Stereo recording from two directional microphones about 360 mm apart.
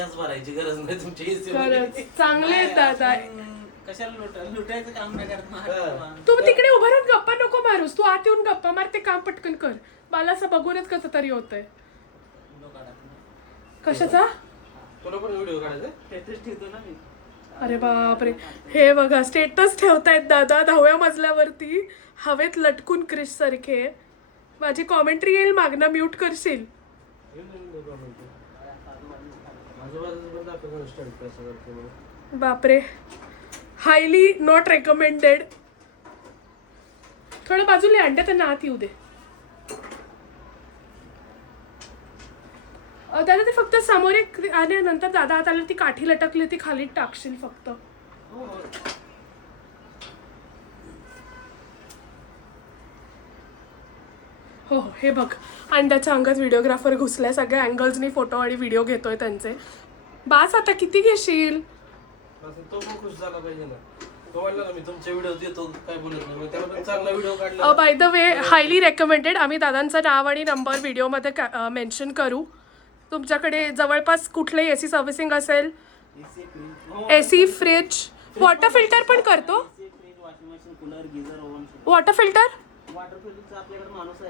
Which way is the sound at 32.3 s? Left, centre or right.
Left.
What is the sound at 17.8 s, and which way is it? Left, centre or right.
A woman's voice, left.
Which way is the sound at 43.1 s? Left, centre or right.
Left.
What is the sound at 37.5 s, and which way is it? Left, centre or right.
A woman's voice, left.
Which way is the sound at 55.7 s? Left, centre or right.
Centre.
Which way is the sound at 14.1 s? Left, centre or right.
Left.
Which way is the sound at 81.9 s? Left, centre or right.
Centre.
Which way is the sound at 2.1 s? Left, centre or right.
Left.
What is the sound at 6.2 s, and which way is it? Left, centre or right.
A woman's voice, left.